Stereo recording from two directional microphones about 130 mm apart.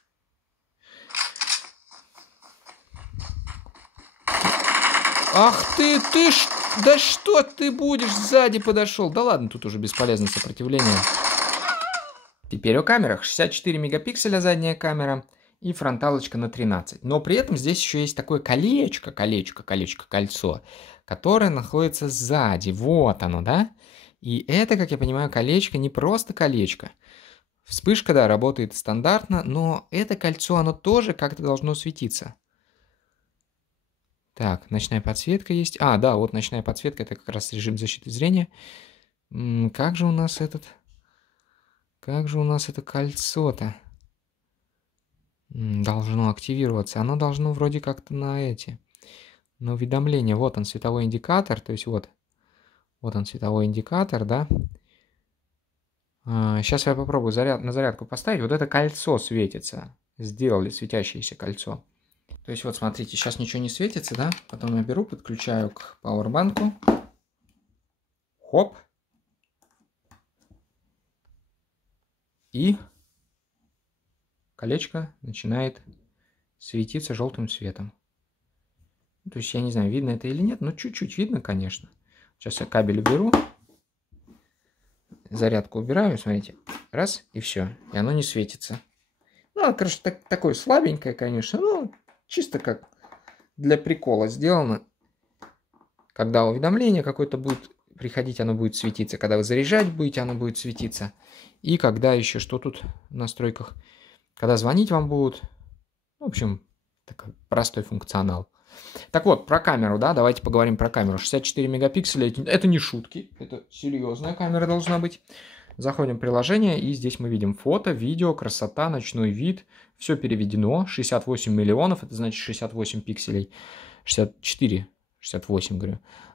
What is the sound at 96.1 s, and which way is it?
Speech, 10° left (ahead or behind).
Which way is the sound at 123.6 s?
45° left (ahead or behind).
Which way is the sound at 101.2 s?
30° left (ahead or behind).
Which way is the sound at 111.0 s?
45° left (ahead or behind).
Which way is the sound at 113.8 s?
35° left (ahead or behind).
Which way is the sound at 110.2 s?
60° left (ahead or behind).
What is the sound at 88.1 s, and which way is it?
Speech, 45° left (ahead or behind).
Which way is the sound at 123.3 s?
25° left (ahead or behind).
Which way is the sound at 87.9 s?
30° left (ahead or behind).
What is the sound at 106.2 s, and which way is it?
Speech, 30° left (ahead or behind).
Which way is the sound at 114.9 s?
5° left (ahead or behind).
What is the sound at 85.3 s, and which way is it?
Speech, 10° left (ahead or behind).